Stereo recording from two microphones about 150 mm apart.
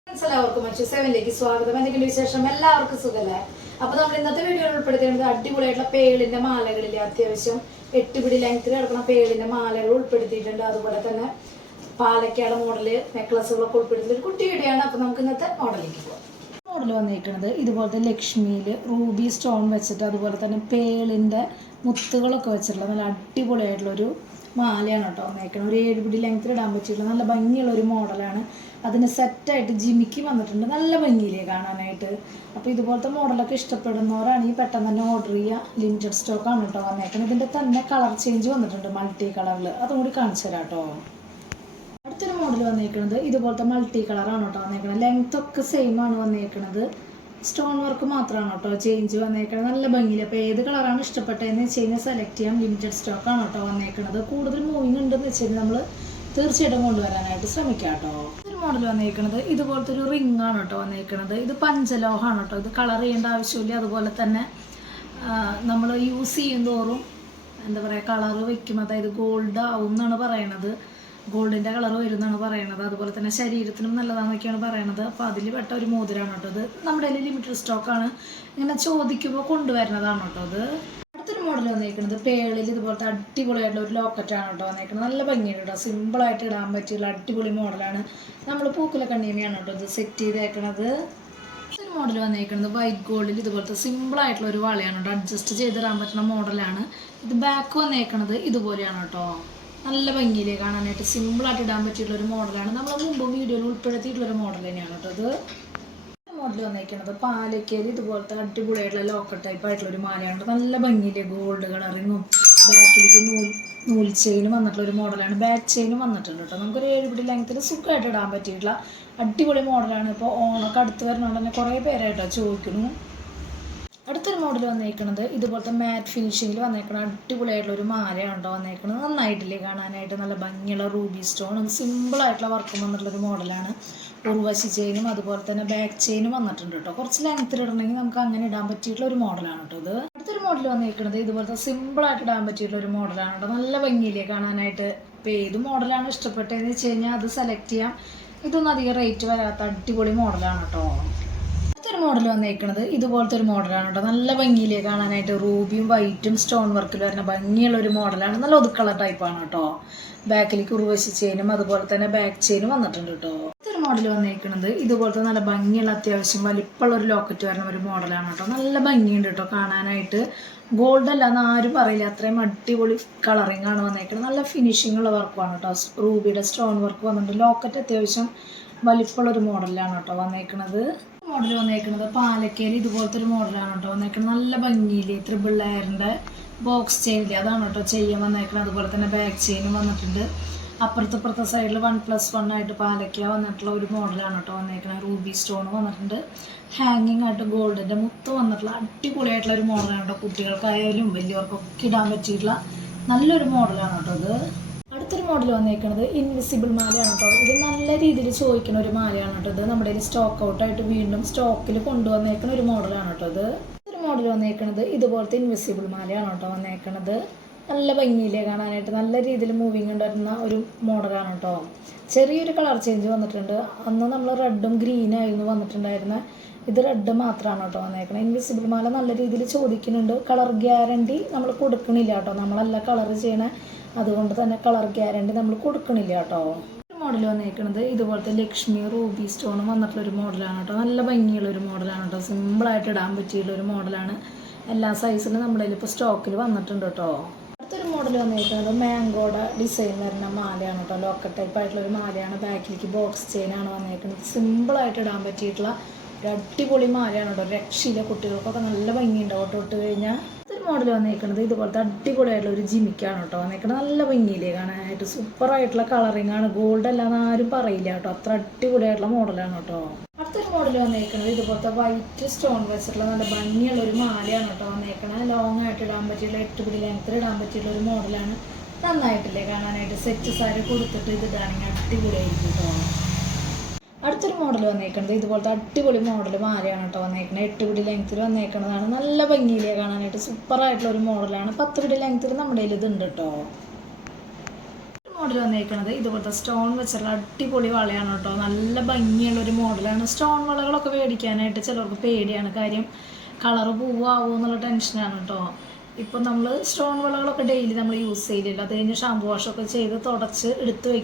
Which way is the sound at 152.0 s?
45° right (ahead or behind).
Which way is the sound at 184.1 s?
45° right (ahead or behind).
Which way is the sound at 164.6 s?
35° right (ahead or behind).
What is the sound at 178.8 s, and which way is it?
A woman's voice, 35° right (ahead or behind).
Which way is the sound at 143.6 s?
40° right (ahead or behind).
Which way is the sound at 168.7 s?
30° right (ahead or behind).